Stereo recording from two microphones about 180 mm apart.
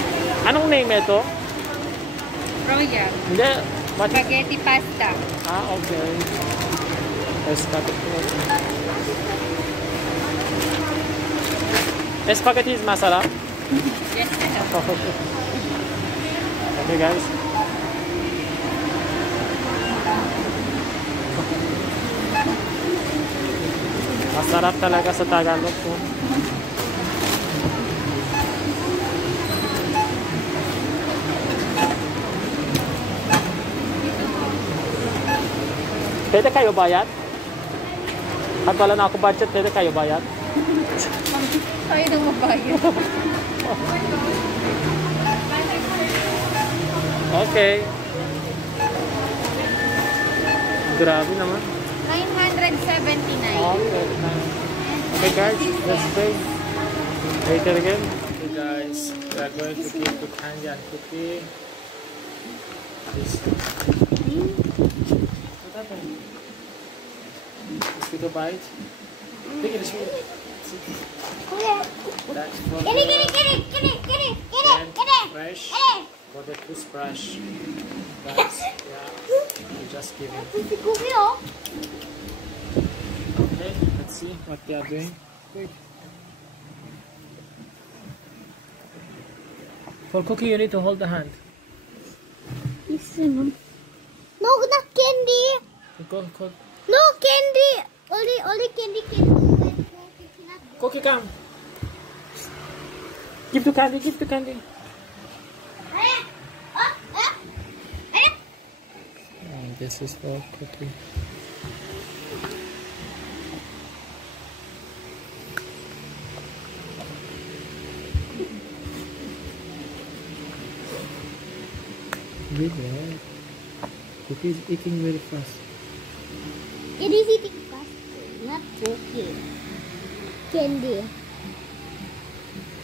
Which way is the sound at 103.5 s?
15° left (ahead or behind).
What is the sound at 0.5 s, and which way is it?
Speech, 10° right (ahead or behind).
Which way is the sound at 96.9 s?
35° right (ahead or behind).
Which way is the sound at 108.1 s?
45° right (ahead or behind).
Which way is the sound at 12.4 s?
Centre (ahead or behind).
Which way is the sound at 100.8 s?
30° left (ahead or behind).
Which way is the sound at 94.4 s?
15° right (ahead or behind).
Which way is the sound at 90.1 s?
70° right (ahead or behind).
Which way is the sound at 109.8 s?
60° right (ahead or behind).